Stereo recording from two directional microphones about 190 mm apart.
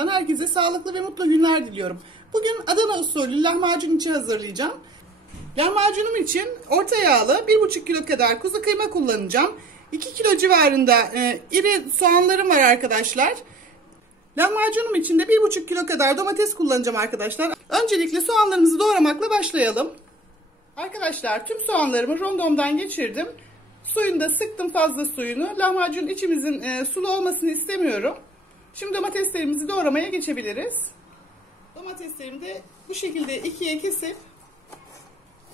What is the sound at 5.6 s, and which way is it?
A woman's voice, 35° right (ahead or behind).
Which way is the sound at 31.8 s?
35° left (ahead or behind).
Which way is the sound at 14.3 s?
10° right (ahead or behind).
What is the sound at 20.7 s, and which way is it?
A woman's voice, 5° left (ahead or behind).